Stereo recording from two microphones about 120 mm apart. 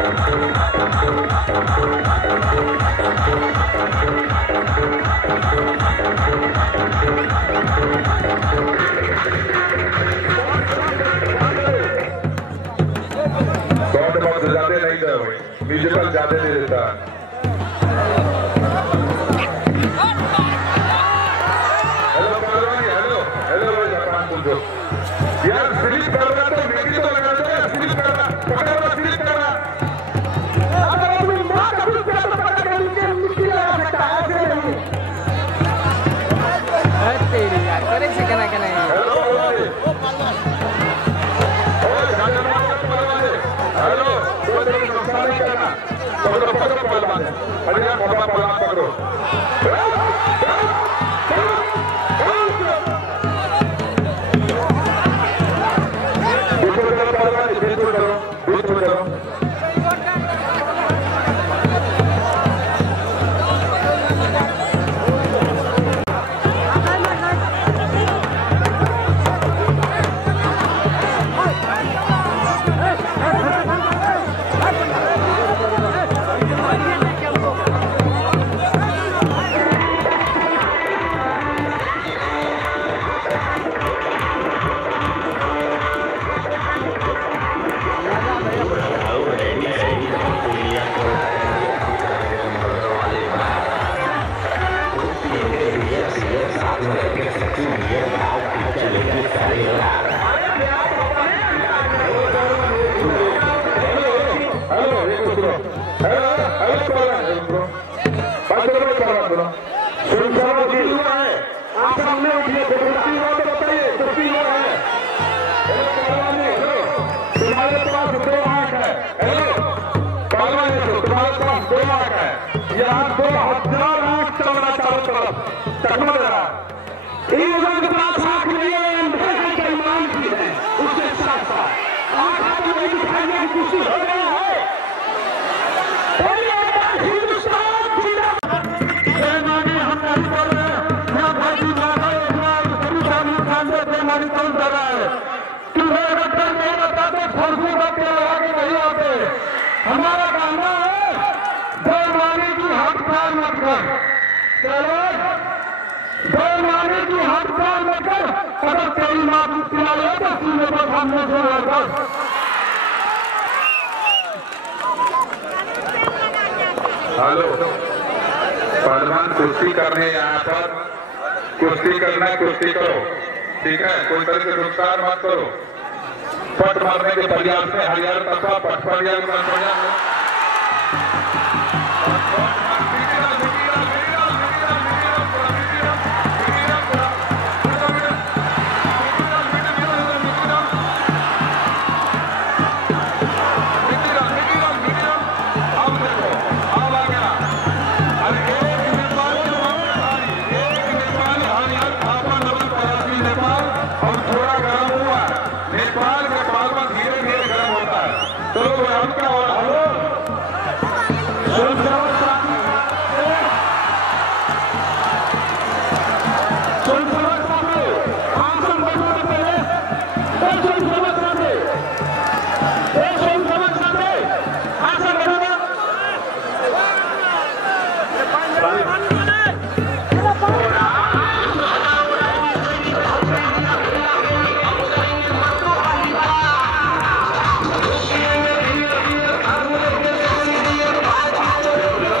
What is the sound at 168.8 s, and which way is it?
A man's voice, 30° right (ahead or behind).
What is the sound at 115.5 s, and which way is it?
Music, 40° right (ahead or behind).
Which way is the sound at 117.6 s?
25° right (ahead or behind).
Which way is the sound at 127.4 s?
20° right (ahead or behind).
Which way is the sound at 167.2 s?
20° right (ahead or behind).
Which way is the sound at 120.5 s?
15° right (ahead or behind).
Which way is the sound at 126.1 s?
20° right (ahead or behind).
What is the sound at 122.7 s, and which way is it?
Music, 20° right (ahead or behind).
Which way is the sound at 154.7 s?
10° right (ahead or behind).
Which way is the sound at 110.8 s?
25° right (ahead or behind).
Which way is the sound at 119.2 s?
15° right (ahead or behind).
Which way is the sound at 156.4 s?
10° right (ahead or behind).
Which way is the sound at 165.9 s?
40° right (ahead or behind).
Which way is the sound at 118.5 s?
35° right (ahead or behind).